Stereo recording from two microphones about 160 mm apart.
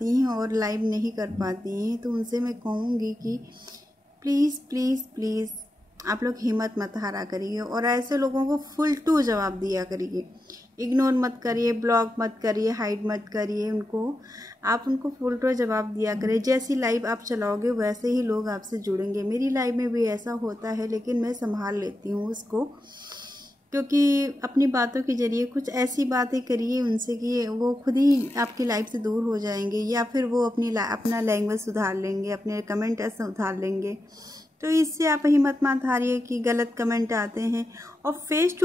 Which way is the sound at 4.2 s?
20° right (ahead or behind).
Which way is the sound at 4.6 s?
20° right (ahead or behind).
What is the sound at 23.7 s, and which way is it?
A woman's voice, 20° right (ahead or behind).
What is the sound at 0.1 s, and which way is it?
A woman's voice, 25° right (ahead or behind).